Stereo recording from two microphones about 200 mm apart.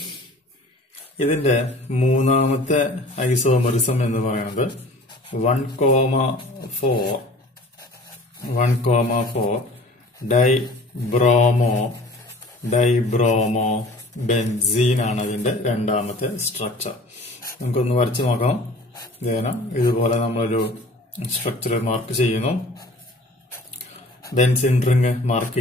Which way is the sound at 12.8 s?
35° left (ahead or behind).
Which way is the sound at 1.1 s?
30° left (ahead or behind).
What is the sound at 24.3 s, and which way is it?
Speech, 35° left (ahead or behind).